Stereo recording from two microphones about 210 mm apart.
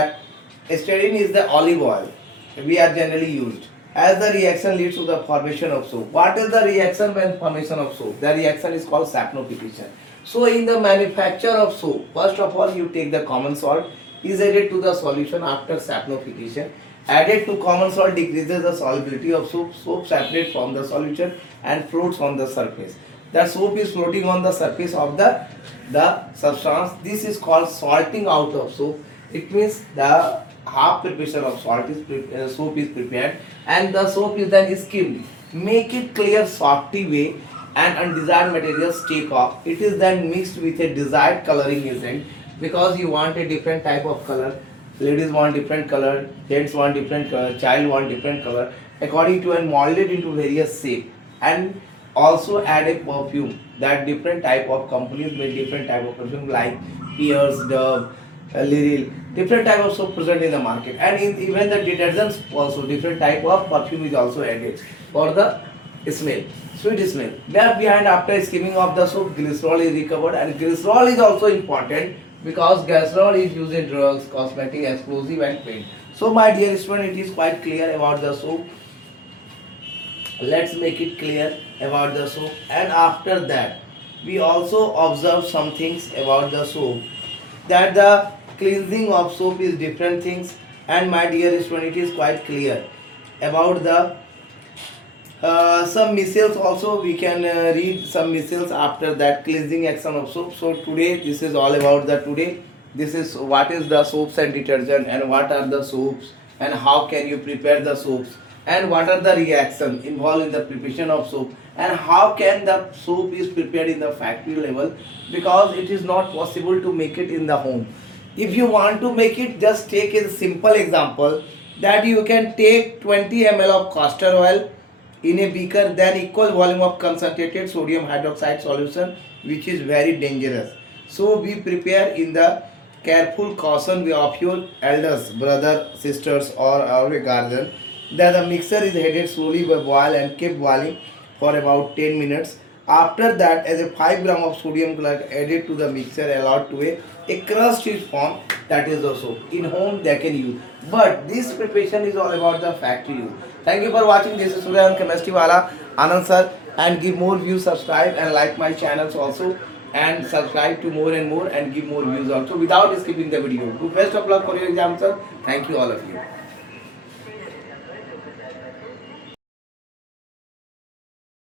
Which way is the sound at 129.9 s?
45° left (ahead or behind).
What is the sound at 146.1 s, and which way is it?
Speech, 35° left (ahead or behind).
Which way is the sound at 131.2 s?
45° left (ahead or behind).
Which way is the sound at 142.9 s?
40° left (ahead or behind).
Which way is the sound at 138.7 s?
40° left (ahead or behind).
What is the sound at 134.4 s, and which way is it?
Speech, 45° left (ahead or behind).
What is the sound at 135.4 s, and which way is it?
Speech, 35° left (ahead or behind).